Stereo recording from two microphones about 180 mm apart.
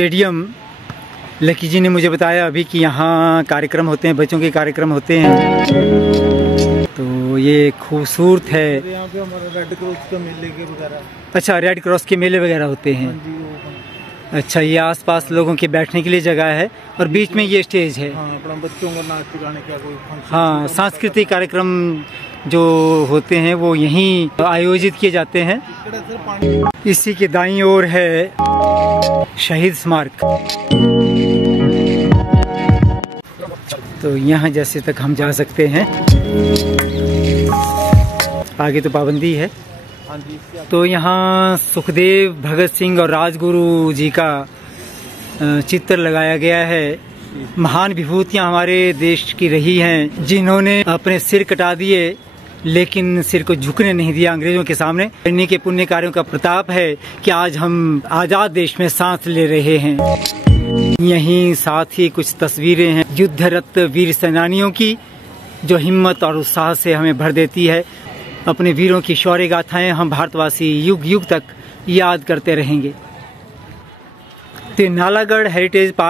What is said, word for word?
Stadium lucky जी ने मुझे बताया अभी कि यहाँ कार्यक्रम होते हैं, बच्चों के कार्यक्रम होते हैं, तो ये खूबसूरत है। यहाँ पे हमारा रेड क्रॉस के मेले के वगैरह, अच्छा रेड क्रॉस के मेले वगैरह होते हैं। अच्छा, ये आसपास लोगों के बैठने के लिए जगह है और बीच में ये स्टेज है। हाँ, अपना बच्चों को नाच गाने का कोई फंक्शन, हाँ सांस्कृतिक कार्यक्रम जो होते हैं वो यहीं आयोजित किए जाते हैं। इसी के दाईं ओर है शहीद स्मारक। तो यहाँ जैसे तक हम जा सकते हैं, आगे तो पाबंदी है। तो यहाँ सुखदेव, भगत सिंह और राजगुरु जी का चित्र लगाया गया है। महान विभूतियाँ हमारे देश की रही हैं, जिन्होंने अपने सिर कटा दिए लेकिन सिर को झुकने नहीं दिया अंग्रेजों के सामने। इन्हीं के पुण्य कार्यों का प्रताप है कि आज हम आजाद देश में सांस ले रहे हैं। यहीं साथ ही कुछ तस्वीरें हैं युद्धरत वीर सेनानियों की, जो हिम्मत और उत्साह से हमें भर देती है। अपने वीरों की शौर्य गाथाएं हम भारतवासी युग युग तक याद करते रहेंगे। तो नालागढ़ हेरिटेज पार्क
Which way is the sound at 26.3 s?
40° right (ahead or behind).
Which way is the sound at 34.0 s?
Centre (ahead or behind).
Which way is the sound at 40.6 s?
10° left (ahead or behind).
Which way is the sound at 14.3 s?
Centre (ahead or behind).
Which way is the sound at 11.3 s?
Centre (ahead or behind).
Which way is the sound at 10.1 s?
45° right (ahead or behind).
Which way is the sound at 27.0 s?
5° left (ahead or behind).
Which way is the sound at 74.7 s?
10° left (ahead or behind).